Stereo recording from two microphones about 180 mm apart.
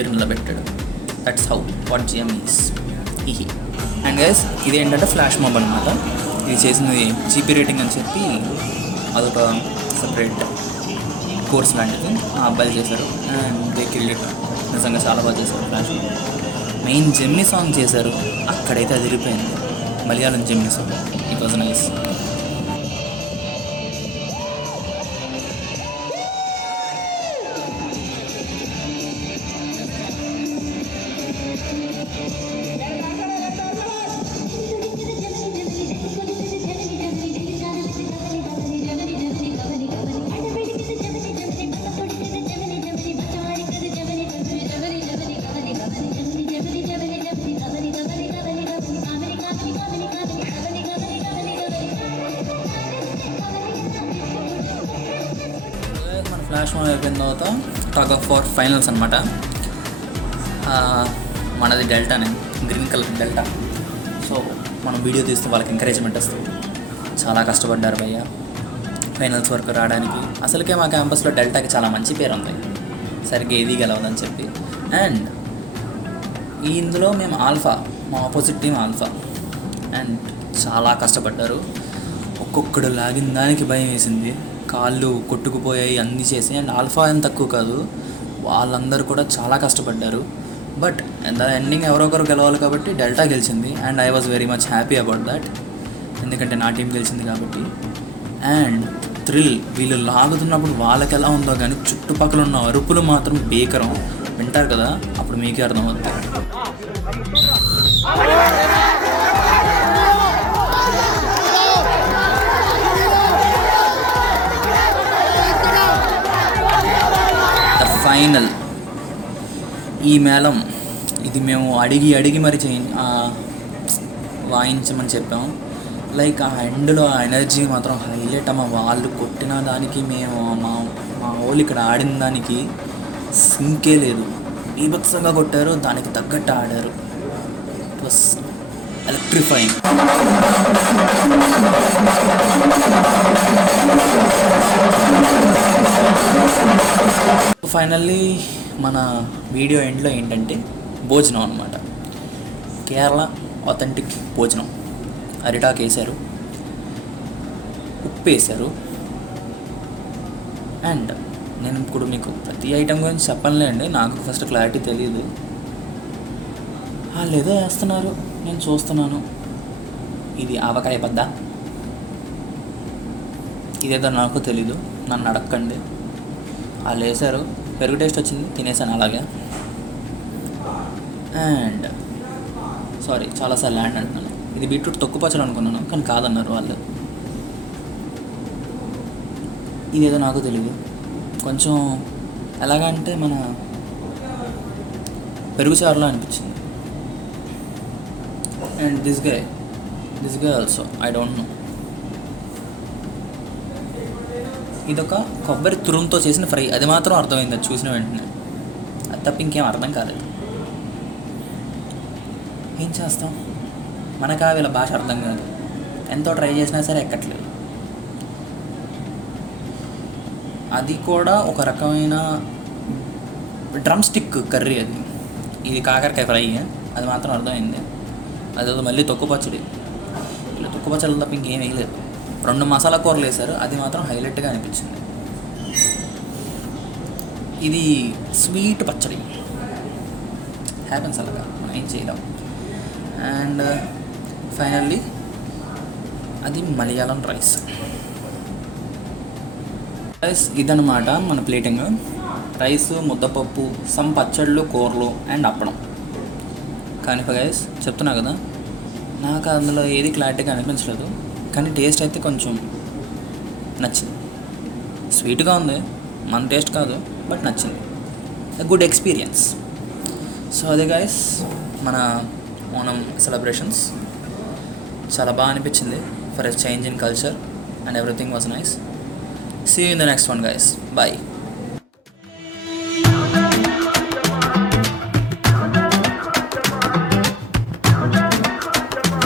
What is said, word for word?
నిలబెట్టడం. That's how what GM is. ఇహి and guys ఇది ఏంటంటే ఫ్లాష్ మాబ్ అనమాట. ఇది చేసింది జీపీ రేటింగ్ అని చెప్పి అదొక సపరేట్ కోర్స్ లాంటిది ఆ అబ్బాయిలు చేశారు. And they killed. నిజంగా చాలా బాగా చేశారు flash mob. Main Gemini song చేశారు, అక్కడైతే అదిరిపోయింది. Malayalam Gemini song, it was nice. Flash mob అయిపోయిన తర్వాత టగ్ ఆఫ్ వార్ ఫైనల్స్ అనమాట. మనది డెల్టానే, గ్రీన్ కలర్ డెల్టా. సో మనం వీడియో తీస్తే వాళ్ళకి ఎంకరేజ్మెంట్ వస్తుంది. చాలా కష్టపడ్డారు భయ్య ఫైనల్స్ వరకు రావడానికి. అసలుకే మా క్యాంపస్లో డెల్టాకి చాలా మంచి పేరు ఉంది, సరిగ్గా ఏది గెలవదని చెప్పి. అండ్ ఇందులో మేము ఆల్ఫా, మా ఆపోజిట్ టీం ఆల్ఫా. అండ్ చాలా కష్టపడ్డారు. ఒక్కొక్కడు లాగిన దానికి భయం వేసింది, కాళ్ళు కొట్టుకుపోయాయి, అన్నీ చేసి. అండ్ ఆల్ఫా ఏం తక్కువ కాదు, వాళ్ళందరూ కూడా చాలా కష్టపడ్డారు. బట్ ద ఎండింగ్ ఎవరో ఒకరు గెలవాలి కాబట్టి డెల్టా గెలిచింది. And I was very much happy about that, ఎందుకంటే నా టీం గెలిచింది కాబట్టి. అండ్ థ్రిల్, వీళ్ళు లాగుతున్నప్పుడు వాళ్ళకి ఎలా ఉందో కానీ చుట్టుపక్కల ఉన్న అరుపులు మాత్రం భీకరం. వింటారు కదా, అప్పుడు మీకే అర్థమవుతుంది. ఫైనల్ ఈ మేళం, ఇది మేము అడిగి అడిగి మరి చేయి వాయించమని చెప్పాము. లైక్ ఆ ఎండ్లో ఆ ఎనర్జీ మాత్రం హైలైట్ అమ్మ. వాళ్ళు కొట్టిన దానికి మేము మా మా వాళ్ళు ఇక్కడ ఆడిన దానికి సింకే లేదు. బీభత్సంగా కొట్టారు, దానికి తగ్గట్టు ఆడారు. It was electrifying. ఫైనల్లీ మన వీడియో ఎండ్లో ఏంటంటే భోజనం అనమాట. కేరళ ఆథెంటిక్ భోజనం. అరిటాకు వేశారు, ఉప్పు వేశారు. అండ్ నేను ఇప్పుడు మీకు ప్రతి ఐటెం గురించి చెప్పనులేండి, నాకు ఫస్ట్ క్లారిటీ తెలియదు. వాళ్ళు ఏదో వేస్తున్నారు, నేను చూస్తున్నాను. ఇది ఆవకాయ బద్ద, ఇదేదో నాకు తెలీదు, నన్ను అడగండి. వాళ్ళు వేసారు, పెరుగు టేస్ట్ వచ్చింది, తినేసాను అలాగే. అండ్ సారీ చాలాసార్లు ల్యాండ్ అంటున్నాను. ఇది బీట్రూట్ తొక్కు పచ్చడి అనుకున్నాను, కానీ కాదన్నారు వాళ్ళు. ఇదేదో నాకు తెలియదు. కొంచెం ఎలాగంటే మన పెరుగు చారులా అనిపించింది. And this gay this gay also I don't know. ఇదొక కొబ్బరి తురుముతో చేసిన ఫ్రై, అది మాత్రం అర్థమైంది అది చూసిన వెంటనే. అది తప్ప ఇంకేం అర్థం కాలేదు. ఏం చేస్తాం, మనకా వీళ్ళ భాష అర్థం కాదు. ఎంతో ట్రై చేసినా సరే ఎక్కట్లేదు. అది కూడా ఒక రకమైన డ్రమ్ స్టిక్ కర్రీ అది. ఇది కాకరకాయ ఫ్రై, అది మాత్రం అర్థమైంది. అదేదో మళ్ళీ తొక్కు పచ్చడి, ఇలా తొక్కు పచ్చడి తప్ప ఇంకేం వేయలేదు. రెండు మసాలా కూరలు వేశారు, అది మాత్రం హైలైట్గా అనిపించింది. ఇది స్వీట్ పచ్చడి, హ్యాపెన్స్ అలాగా, మనం ఏం చేయలేం. అండ్ ఫైనల్లీ అది మలయాళం రైస్. రైస్ ఇదన్నమాట మన ప్లేటింగ్. రైస్, ముద్దపప్పు, సమ్ పచ్చళ్ళు, కూరలు అండ్ అప్పడం. కానీ గైస్ చెప్తున్నా కదా, నాకు అందులో ఏది క్లారిటీగా అనిపించలేదు, కానీ టేస్ట్ అయితే కొంచెం నచ్చింది. స్వీట్గా ఉంది, మన టేస్ట్ కాదు, బట్ నచ్చింది. Good experience. సో అదే గైస్ మన ఓనం సెలబ్రేషన్స్. చాలా బాగా అనిపించింది. For a change in culture and everything was nice. See you in the next one guy's. Bye.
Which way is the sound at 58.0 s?
60° right (ahead or behind).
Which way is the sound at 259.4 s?
50° right (ahead or behind).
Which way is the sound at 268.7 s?
50° right (ahead or behind).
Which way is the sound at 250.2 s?
50° right (ahead or behind).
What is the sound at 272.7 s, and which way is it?
Speech, 45° right (ahead or behind).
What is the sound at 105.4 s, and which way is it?
Speech, 45° right (ahead or behind).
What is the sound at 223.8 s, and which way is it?
Speech, 50° right (ahead or behind).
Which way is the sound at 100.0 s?
50° right (ahead or behind).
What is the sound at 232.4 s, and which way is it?
Speech, 55° right (ahead or behind).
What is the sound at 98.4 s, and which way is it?
Speech, 50° right (ahead or behind).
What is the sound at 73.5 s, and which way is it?
Speech, 50° right (ahead or behind).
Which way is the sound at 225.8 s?
55° right (ahead or behind).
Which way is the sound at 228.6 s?
50° right (ahead or behind).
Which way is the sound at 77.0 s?
50° right (ahead or behind).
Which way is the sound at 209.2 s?
55° right (ahead or behind).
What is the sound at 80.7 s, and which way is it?
Speech, 55° right (ahead or behind).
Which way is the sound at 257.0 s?
50° right (ahead or behind).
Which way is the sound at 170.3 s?
40° right (ahead or behind).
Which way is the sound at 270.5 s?
45° right (ahead or behind).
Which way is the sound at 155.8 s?
45° right (ahead or behind).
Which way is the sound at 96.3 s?
50° right (ahead or behind).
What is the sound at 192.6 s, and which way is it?
Speech, 45° right (ahead or behind).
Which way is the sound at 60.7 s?
65° right (ahead or behind).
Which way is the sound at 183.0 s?
45° right (ahead or behind).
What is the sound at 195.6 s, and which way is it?
Speech, 50° right (ahead or behind).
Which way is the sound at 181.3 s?
50° right (ahead or behind).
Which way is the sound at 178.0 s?
40° right (ahead or behind).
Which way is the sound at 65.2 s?
50° right (ahead or behind).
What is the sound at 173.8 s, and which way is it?
A man's voice, 40° right (ahead or behind).